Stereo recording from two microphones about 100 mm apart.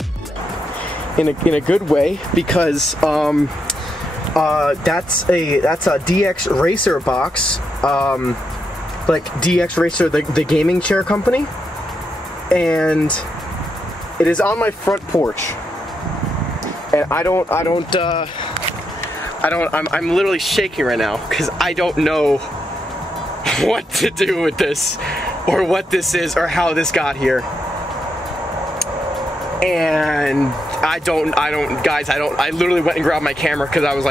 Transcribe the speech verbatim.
in a, in a good way, because um, uh, that's a that's a D X Racer box, um, like D X Racer, the, the gaming chair company, and it is on my front porch, and I don't I don't uh, I don't I'm I'm literally shaking right now because I don't know what to do with this, or what this is, or how this got here. And I don't, I don't, guys, I don't, I literally went and grabbed my camera because I was like,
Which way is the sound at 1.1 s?
10° left (ahead or behind).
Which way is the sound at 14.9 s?
30° left (ahead or behind).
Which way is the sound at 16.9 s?
25° left (ahead or behind).